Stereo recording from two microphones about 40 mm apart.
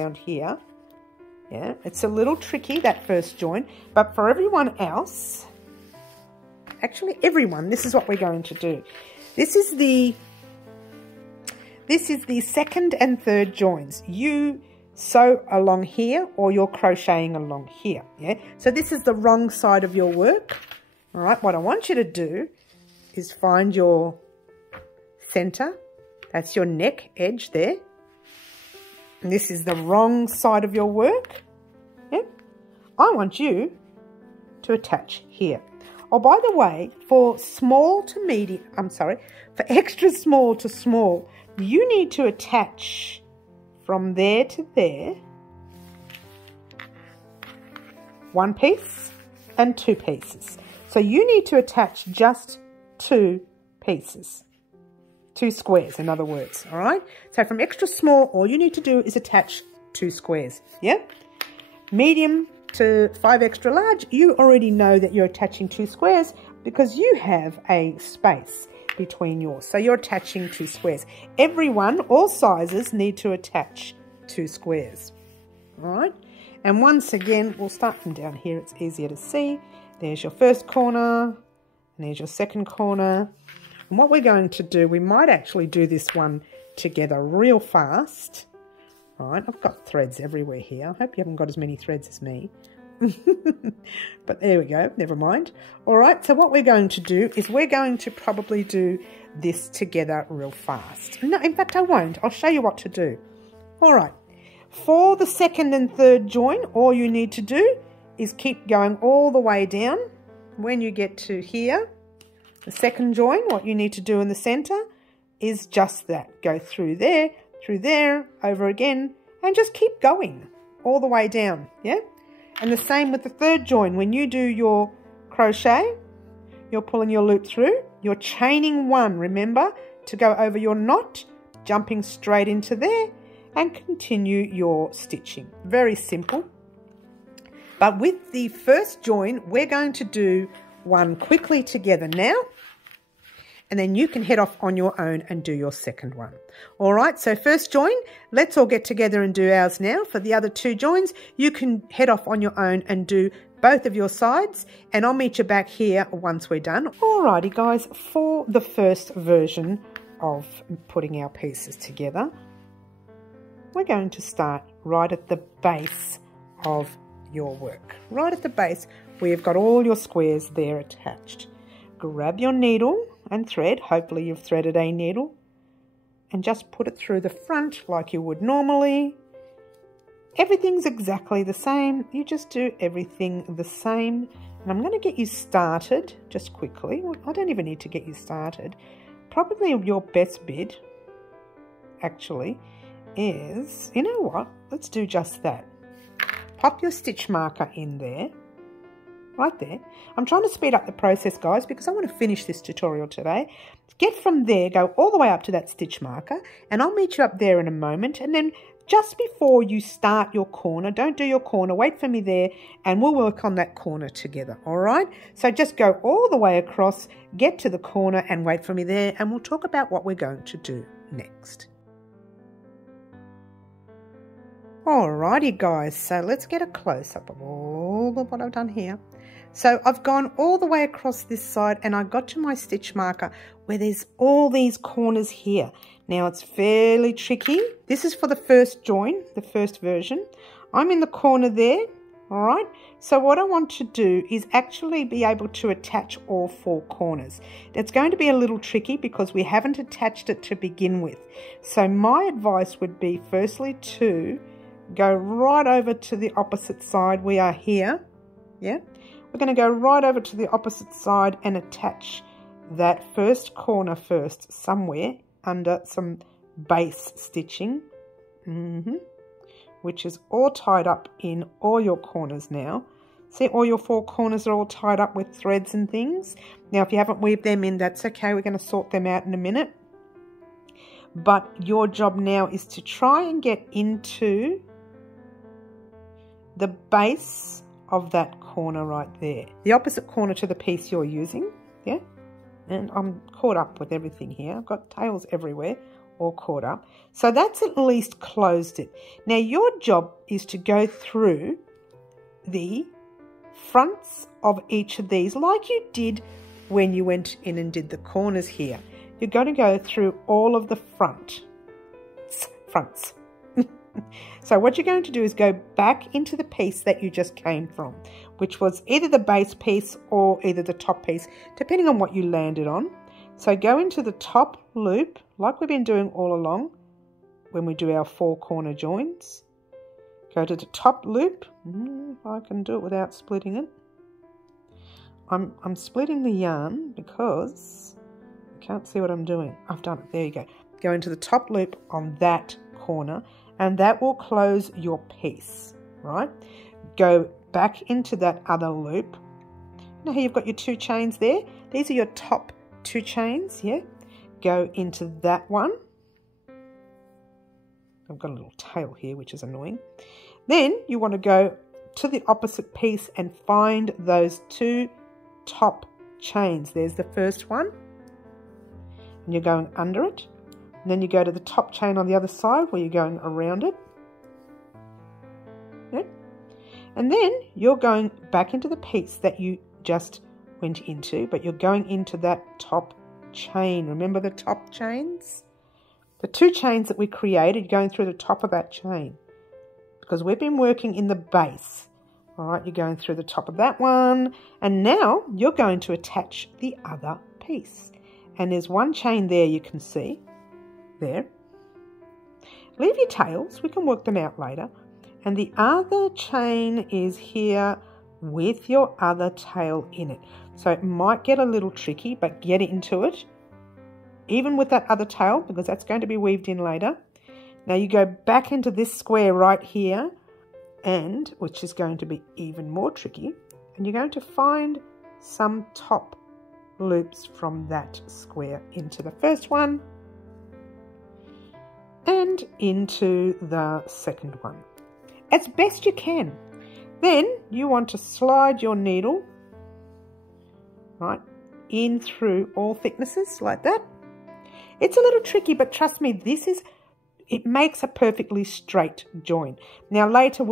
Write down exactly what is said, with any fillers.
around here. Yeah, it's a little tricky, that first join, but for everyone else, actually everyone, this is what we're going to do. This is the, this is the second and third joins. You sew along here or you're crocheting along here. Yeah, so this is the wrong side of your work. All right, what I want you to do is find your center. That's your neck edge there. And this is the wrong side of your work. Yeah? I want you to attach here. Oh, by the way, for small to medium, I'm sorry, for extra small to small, you need to attach from there to there one piece and two pieces. So you need to attach just two pieces. Two squares, in other words, all right? So from extra small, all you need to do is attach two squares, yeah? Medium to five extra large, you already know that you're attaching two squares because you have a space between yours. So you're attaching two squares. Everyone, all sizes, need to attach two squares, all right? And once again, we'll start from down here. It's easier to see. There's your first corner, and there's your second corner. And what we're going to do, we might actually do this one together real fast. All right, I've got threads everywhere here. I hope you haven't got as many threads as me. But there we go, never mind. All right, so what we're going to do is we're going to probably do this together real fast. No, in fact, I won't. I'll show you what to do. All right, for the second and third join, all you need to do is keep going all the way down. When you get to here, the second join, what you need to do in the center is just that. Go through there, through there, over again, and just keep going all the way down, yeah? And the same with the third join. When you do your crochet, you're pulling your loop through, you're chaining one, remember, to go over your knot, jumping straight into there, and continue your stitching. Very simple. But with the first join, we're going to do one quickly together now, and then you can head off on your own and do your second one. All right, so first join, let's all get together and do ours now. For the other two joins, you can head off on your own and do both of your sides, and I'll meet you back here once we're done. Alrighty guys, for the first version of putting our pieces together, we're going to start right at the base of your work. Right at the base, where you've got all your squares there attached. Grab your needle and thread, hopefully you've threaded a needle, and just put it through the front like you would normally. Everything's exactly the same, you just do everything the same. And I'm going to get you started just quickly. I don't even need to get you started. Probably your best bit, actually, is, you know what, let's do just that. Pop your stitch marker in there, right there. I'm trying to speed up the process, guys, because I want to finish this tutorial today. Get from there, go all the way up to that stitch marker, and I'll meet you up there in a moment. And then just before you start your corner, don't do your corner, wait for me there, and we'll work on that corner together, all right? So just go all the way across, get to the corner, and wait for me there, and we'll talk about what we're going to do next. Alrighty guys, so let's get a close-up of all of what I've done here. So I've gone all the way across this side and I got to my stitch marker where there's all these corners here. Now it's fairly tricky. This is for the first join, the first version. I'm in the corner there, all right? So what I want to do is actually be able to attach all four corners. It's going to be a little tricky because we haven't attached it to begin with. So my advice would be firstly to go right over to the opposite side. We are here, yeah? We're going to go right over to the opposite side and attach that first corner first somewhere under some base stitching, mm-hmm. which is all tied up in all your corners now. See, all your four corners are all tied up with threads and things. Now, if you haven't weaved them in, that's okay. We're going to sort them out in a minute. But your job now is to try and get into the base of that corner right there. The opposite corner to the piece you're using, yeah? And I'm caught up with everything here. I've got tails everywhere, all caught up. So that's at least closed it. Now, your job is to go through the fronts of each of these like you did when you went in and did the corners here. You're going to go through all of the front fronts. So what you're going to do is go back into the piece that you just came from, which was either the base piece or either the top piece, depending on what you landed on. So go into the top loop like we've been doing all along when we do our four corner joins. Go to the top loop. Mm, I can do it without splitting it. I'm, I'm splitting the yarn because I can't see what I'm doing. I've done it. There you go. Go into the top loop on that corner and that will close your piece, right? Go back into that other loop. Now you've got your two chains there. These are your top two chains, yeah? Go into that one. I've got a little tail here, which is annoying. Then you want to go to the opposite piece and find those two top chains. There's the first one. And you're going under it. And then you go to the top chain on the other side where you're going around it. Yeah. And then you're going back into the piece that you just went into, but you're going into that top chain. Remember the top chains? The two chains that we created, going through the top of that chain. Because we've been working in the base. All right, you're going through the top of that one. And now you're going to attach the other piece. And there's one chain there you can see. There. Leave your tails, we can work them out later. And the other chain is here with your other tail in it. So it might get a little tricky, but get into it. Even with that other tail, because that's going to be weaved in later. Now you go back into this square right here, and which is going to be even more tricky. And you're going to find some top loops from that square into the first one. And into the second one as best you can. Then you want to slide your needle right in through all thicknesses like that. It's a little tricky, but trust me, this is it makes a perfectly straight join. Now later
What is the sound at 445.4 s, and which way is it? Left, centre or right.
A woman's voice, left.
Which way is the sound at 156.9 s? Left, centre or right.
Right.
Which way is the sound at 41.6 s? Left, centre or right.
Centre.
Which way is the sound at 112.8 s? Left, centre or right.
Right.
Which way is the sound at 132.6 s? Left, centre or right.
Left.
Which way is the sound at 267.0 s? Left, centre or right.
Left.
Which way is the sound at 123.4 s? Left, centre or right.
Left.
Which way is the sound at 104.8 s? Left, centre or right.
Centre.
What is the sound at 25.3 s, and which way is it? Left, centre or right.
Speech, left.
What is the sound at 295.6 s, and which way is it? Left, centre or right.
Speech, centre.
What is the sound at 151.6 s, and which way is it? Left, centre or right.
Speech, centre.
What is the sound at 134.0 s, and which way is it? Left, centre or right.
Speech, left.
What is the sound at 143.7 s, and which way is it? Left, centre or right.
Speech, centre.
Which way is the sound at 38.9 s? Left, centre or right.
Centre.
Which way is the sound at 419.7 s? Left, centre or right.
Left.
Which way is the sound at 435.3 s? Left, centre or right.
Left.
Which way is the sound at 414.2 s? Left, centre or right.
Left.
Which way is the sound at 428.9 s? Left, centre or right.
Left.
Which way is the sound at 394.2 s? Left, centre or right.
Left.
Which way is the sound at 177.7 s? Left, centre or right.
Left.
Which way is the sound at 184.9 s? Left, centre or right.
Centre.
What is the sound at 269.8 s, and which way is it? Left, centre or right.
Speech, centre.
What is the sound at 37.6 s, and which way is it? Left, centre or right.
Speech, right.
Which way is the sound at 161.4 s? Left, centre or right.
Centre.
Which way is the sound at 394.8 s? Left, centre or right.
Left.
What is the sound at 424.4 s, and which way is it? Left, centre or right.
Speech, left.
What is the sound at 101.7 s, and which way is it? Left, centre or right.
Speech, right.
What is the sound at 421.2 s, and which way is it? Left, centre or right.
Speech, left.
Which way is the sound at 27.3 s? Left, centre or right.
Left.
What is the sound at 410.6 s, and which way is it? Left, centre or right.
A woman's voice, left.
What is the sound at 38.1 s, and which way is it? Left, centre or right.
A woman's voice, centre.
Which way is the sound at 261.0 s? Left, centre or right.
Left.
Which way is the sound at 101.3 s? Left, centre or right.
Centre.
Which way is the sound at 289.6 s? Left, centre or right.
Left.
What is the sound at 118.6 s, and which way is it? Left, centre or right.
Speech, centre.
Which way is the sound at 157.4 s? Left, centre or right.
Centre.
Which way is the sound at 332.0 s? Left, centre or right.
Centre.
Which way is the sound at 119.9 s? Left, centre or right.
Centre.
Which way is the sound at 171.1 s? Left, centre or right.
Left.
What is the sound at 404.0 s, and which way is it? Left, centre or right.
A woman's voice, left.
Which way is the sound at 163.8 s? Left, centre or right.
Centre.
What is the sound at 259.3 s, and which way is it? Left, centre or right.
A woman's voice, left.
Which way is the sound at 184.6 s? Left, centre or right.
Left.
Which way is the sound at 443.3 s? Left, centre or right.
Centre.